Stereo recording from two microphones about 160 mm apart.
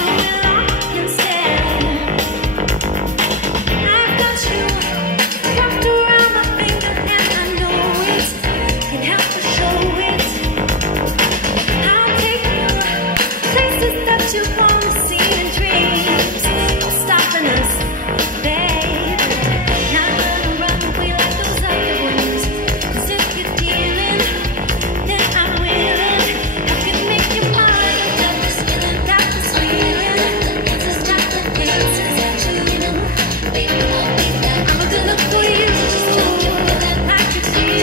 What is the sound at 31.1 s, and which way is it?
Music, 65° right (ahead or behind).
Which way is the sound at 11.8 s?
55° right (ahead or behind).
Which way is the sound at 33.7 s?
60° right (ahead or behind).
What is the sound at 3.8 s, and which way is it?
Music, 55° right (ahead or behind).